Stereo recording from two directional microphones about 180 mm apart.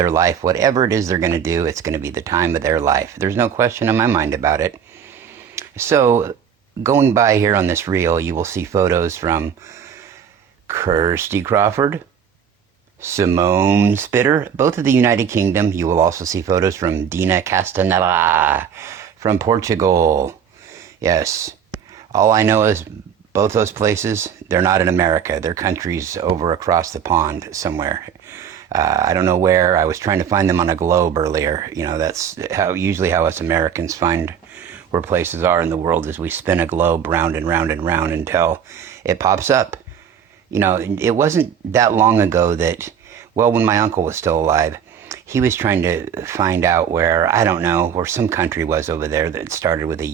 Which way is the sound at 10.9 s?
15° right (ahead or behind).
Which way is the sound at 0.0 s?
15° right (ahead or behind).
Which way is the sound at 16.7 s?
15° right (ahead or behind).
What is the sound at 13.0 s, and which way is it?
Speech, 15° right (ahead or behind).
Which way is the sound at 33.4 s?
15° right (ahead or behind).